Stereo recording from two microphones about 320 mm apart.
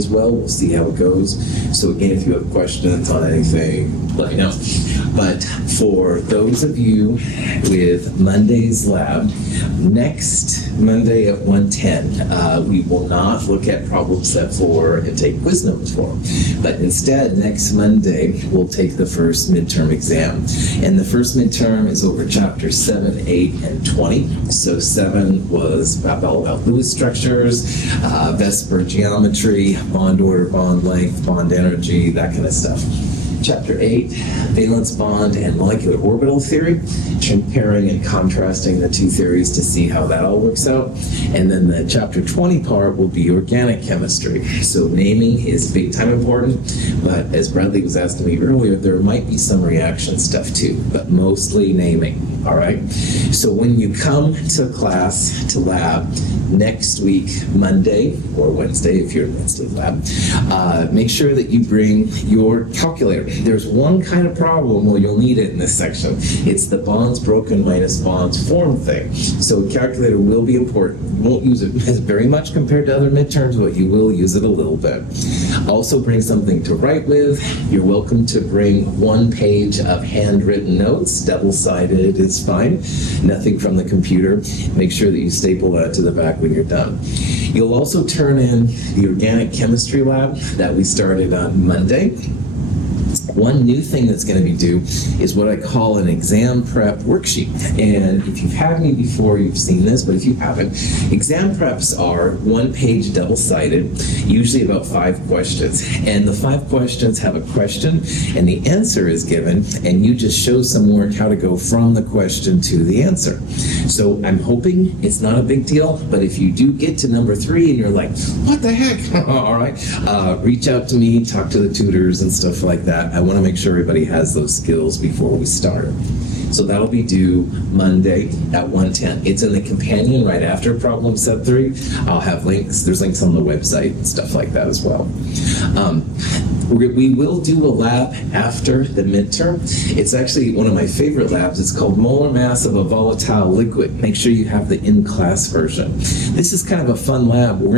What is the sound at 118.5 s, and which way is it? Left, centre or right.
A man's voice, left.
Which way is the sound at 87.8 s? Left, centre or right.
Left.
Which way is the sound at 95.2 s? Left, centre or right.
Left.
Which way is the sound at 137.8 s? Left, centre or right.
Left.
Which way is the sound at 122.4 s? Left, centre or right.
Left.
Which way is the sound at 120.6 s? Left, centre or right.
Left.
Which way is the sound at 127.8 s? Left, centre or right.
Left.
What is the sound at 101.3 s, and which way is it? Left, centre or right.
Speech, left.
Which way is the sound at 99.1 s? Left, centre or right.
Left.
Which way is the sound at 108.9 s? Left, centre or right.
Left.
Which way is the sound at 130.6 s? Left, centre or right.
Left.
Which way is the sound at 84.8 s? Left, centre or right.
Left.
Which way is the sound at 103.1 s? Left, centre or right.
Left.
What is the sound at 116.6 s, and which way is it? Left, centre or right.
A man's voice, left.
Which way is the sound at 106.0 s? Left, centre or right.
Left.